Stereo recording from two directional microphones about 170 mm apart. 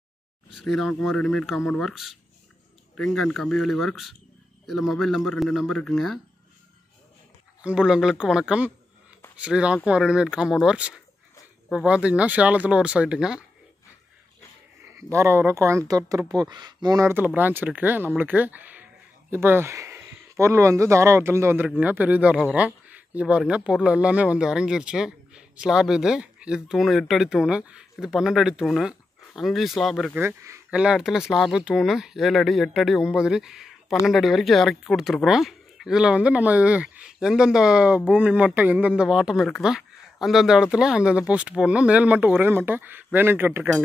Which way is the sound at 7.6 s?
5° right (ahead or behind).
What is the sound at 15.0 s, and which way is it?
Speech, 15° right (ahead or behind).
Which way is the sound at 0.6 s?
Centre (ahead or behind).